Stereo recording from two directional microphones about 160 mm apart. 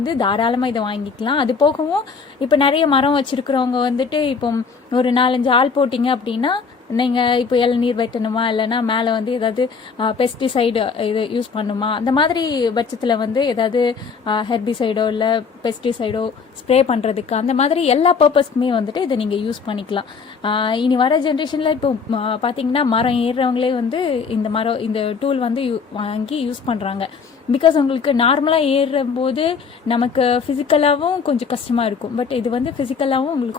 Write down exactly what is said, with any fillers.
வந்து தாராளமாக இதை வாங்கிக்கலாம். அது போகவும் இப்போ நிறைய மரம் வச்சுருக்கிறவங்க வந்துட்டு இப்போ ஒரு நாலஞ்சு ஆள் போட்டிங்க அப்படின்னா நீங்கள் இப்போ இளநீர் வெட்டணுமா இல்லைன்னா மேலே வந்து ஏதாவது பெஸ்டிசைடு இது யூஸ் பண்ணுமா, அந்த மாதிரி பட்சத்தில் வந்து ஏதாவது ஹெர்பிசைடோ இல்லை பெஸ்டிசைடோ ஸ்ப்ரே பண்ணுறதுக்கு அந்த மாதிரி எல்லா பர்பஸ்க்குமே வந்துட்டு இதை நீங்கள் யூஸ் பண்ணிக்கலாம். இனி வர ஜென்ரேஷனில் இப்போ பார்த்தீங்கன்னா மரம் ஏறுறவங்களே வந்து இந்த மரம் இந்த டூல் வந்து வாங்கி யூஸ் பண்ணுறாங்க. பிகாஸ் உங்களுக்கு நார்மலாக ஏறும்போது நமக்கு ஃபிசிக்கலாகவும் கொஞ்சம் கஷ்டமாக இருக்கும், பட் இது வந்து ஃபிசிக்கலாகவும் உங்களுக்கு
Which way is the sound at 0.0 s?
30° left (ahead or behind).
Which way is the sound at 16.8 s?
40° left (ahead or behind).